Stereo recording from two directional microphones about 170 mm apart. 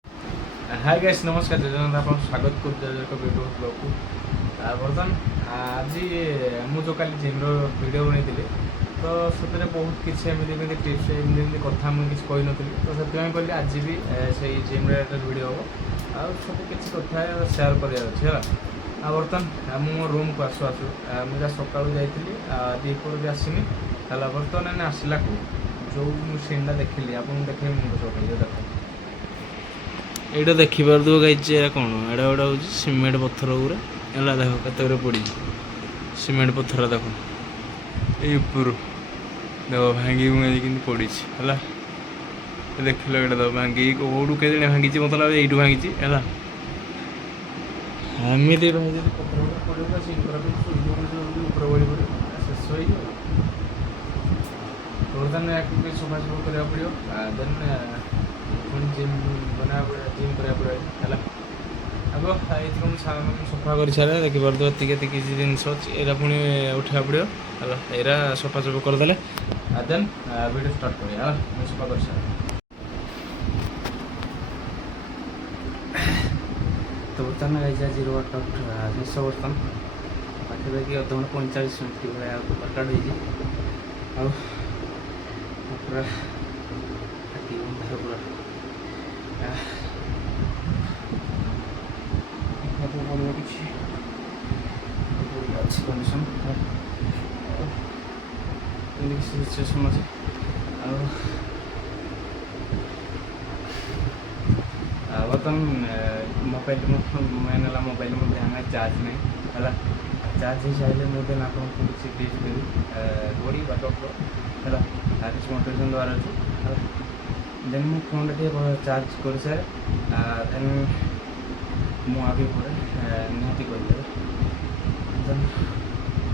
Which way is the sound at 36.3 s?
5° left (ahead or behind).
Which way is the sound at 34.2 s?
5° left (ahead or behind).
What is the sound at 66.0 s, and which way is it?
Speech, 30° right (ahead or behind).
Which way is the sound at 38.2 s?
15° right (ahead or behind).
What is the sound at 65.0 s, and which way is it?
Speech, 15° right (ahead or behind).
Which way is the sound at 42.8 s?
10° right (ahead or behind).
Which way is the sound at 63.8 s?
35° right (ahead or behind).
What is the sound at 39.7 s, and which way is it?
Speech, 10° right (ahead or behind).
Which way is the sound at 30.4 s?
15° right (ahead or behind).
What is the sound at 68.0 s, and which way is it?
Speech, 5° right (ahead or behind).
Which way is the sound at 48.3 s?
55° right (ahead or behind).